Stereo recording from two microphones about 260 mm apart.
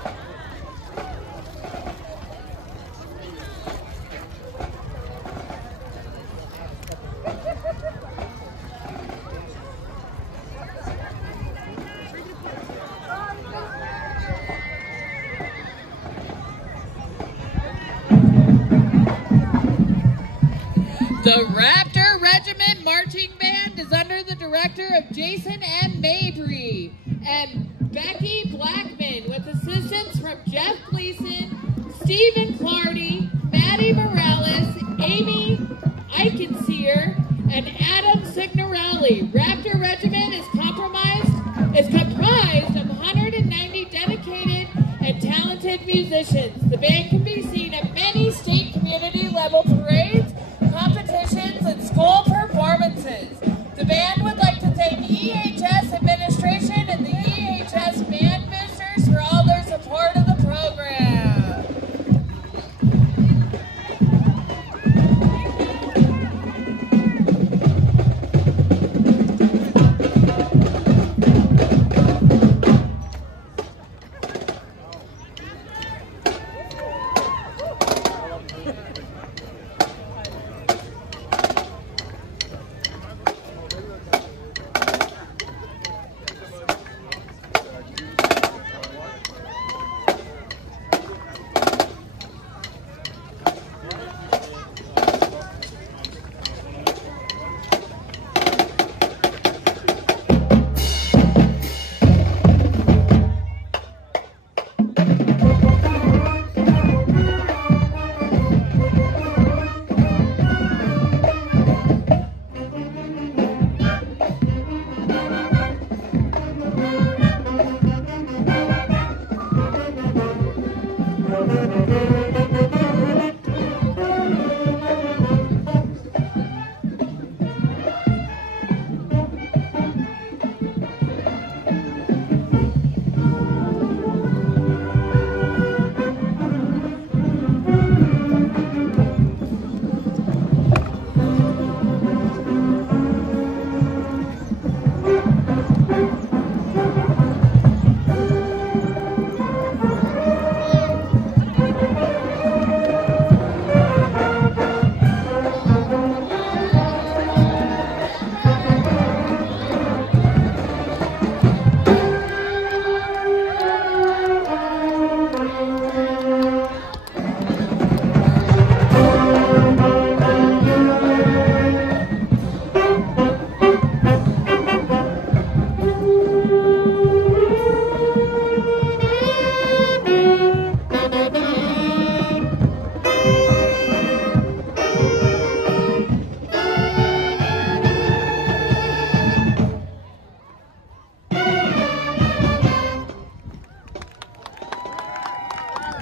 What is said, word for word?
The Raptor Regiment Marching Band is under the director of Jason M. Mabry and Becky Blackman with assistance from Jeff Gleason, Stephen Clardy, Maddie Morales, Amy Eichenseer, and Adam Signorelli. Raptor Regiment is compromised is comprised of one hundred ninety dedicated and talented musicians. The band can be seen at many state community level parades, competitions, and school performances. The band would like to thank E H S administration and the E H S band boosters for all their support of the program.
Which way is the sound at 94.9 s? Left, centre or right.
Centre.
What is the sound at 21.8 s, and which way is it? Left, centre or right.
Music, left.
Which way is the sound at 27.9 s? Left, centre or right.
Left.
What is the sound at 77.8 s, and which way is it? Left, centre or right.
Gunshot, right.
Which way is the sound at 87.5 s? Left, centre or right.
Centre.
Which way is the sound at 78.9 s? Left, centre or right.
Right.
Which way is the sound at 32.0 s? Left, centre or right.
Left.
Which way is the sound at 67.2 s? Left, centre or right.
Right.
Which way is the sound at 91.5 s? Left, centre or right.
Centre.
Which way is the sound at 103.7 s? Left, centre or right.
Left.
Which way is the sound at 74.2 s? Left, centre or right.
Right.